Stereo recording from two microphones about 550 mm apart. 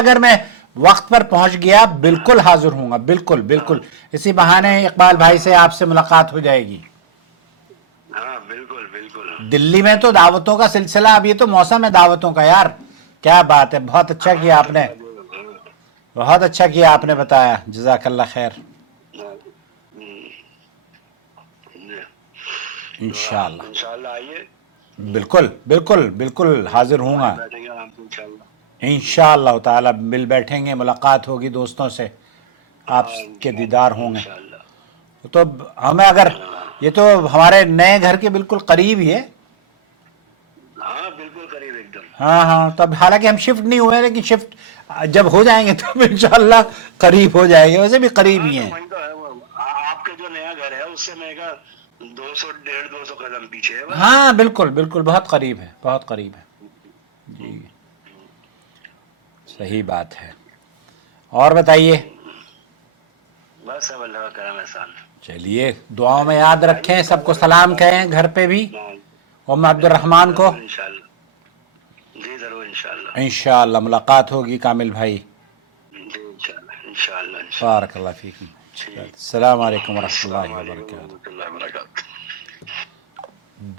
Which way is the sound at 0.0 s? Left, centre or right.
Right.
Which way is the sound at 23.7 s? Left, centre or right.
Centre.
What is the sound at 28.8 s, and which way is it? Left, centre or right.
A man's voice, right.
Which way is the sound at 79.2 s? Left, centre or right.
Right.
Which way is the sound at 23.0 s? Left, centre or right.
Right.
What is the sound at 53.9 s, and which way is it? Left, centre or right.
A man's voice, right.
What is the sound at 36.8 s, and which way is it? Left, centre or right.
A man's voice, right.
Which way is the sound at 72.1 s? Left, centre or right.
Centre.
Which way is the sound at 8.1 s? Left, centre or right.
Centre.